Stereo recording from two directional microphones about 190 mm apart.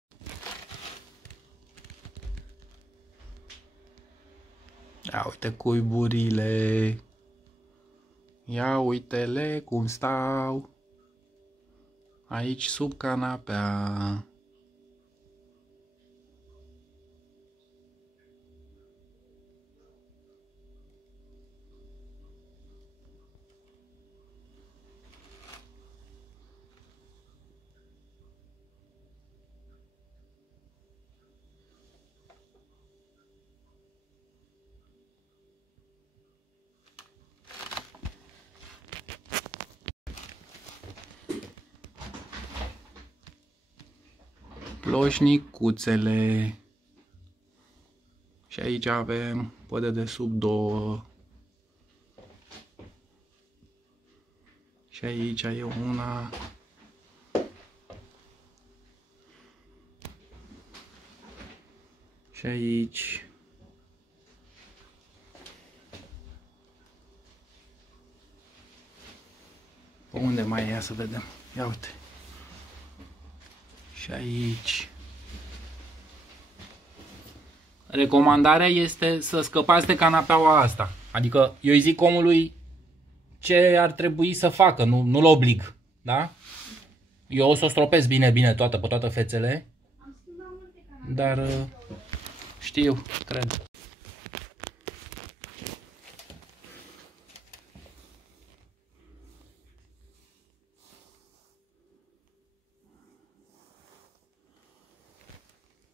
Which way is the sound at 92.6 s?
Centre (ahead or behind).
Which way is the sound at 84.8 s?
10° right (ahead or behind).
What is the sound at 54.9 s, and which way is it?
Speech, 5° right (ahead or behind).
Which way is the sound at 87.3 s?
10° right (ahead or behind).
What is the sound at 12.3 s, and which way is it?
Speech, 5° left (ahead or behind).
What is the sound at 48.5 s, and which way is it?
Speech, centre (ahead or behind).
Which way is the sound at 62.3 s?
15° right (ahead or behind).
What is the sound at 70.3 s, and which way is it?
Speech, 10° left (ahead or behind).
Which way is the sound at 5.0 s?
10° left (ahead or behind).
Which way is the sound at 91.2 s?
10° right (ahead or behind).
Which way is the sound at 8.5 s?
5° left (ahead or behind).